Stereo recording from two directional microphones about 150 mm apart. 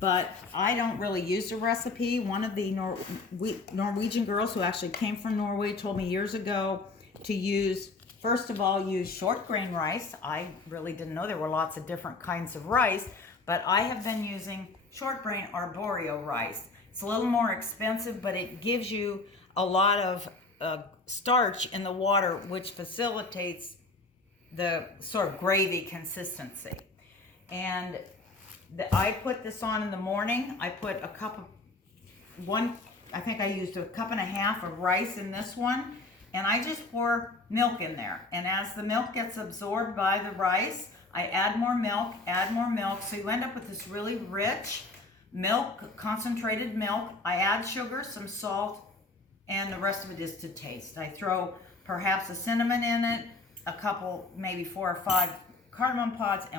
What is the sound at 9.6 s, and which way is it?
Speech, 25° left (ahead or behind).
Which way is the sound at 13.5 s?
25° left (ahead or behind).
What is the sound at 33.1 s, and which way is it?
A woman's voice, 25° left (ahead or behind).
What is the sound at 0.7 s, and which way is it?
Speech, 80° left.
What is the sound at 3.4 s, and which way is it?
Speech, 90° left.